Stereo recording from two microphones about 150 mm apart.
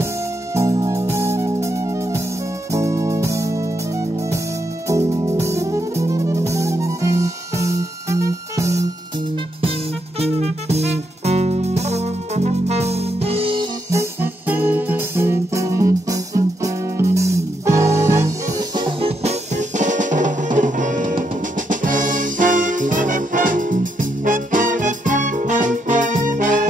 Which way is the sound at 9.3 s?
40° right (ahead or behind).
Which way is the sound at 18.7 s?
30° right (ahead or behind).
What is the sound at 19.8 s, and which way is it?
Music, 55° right (ahead or behind).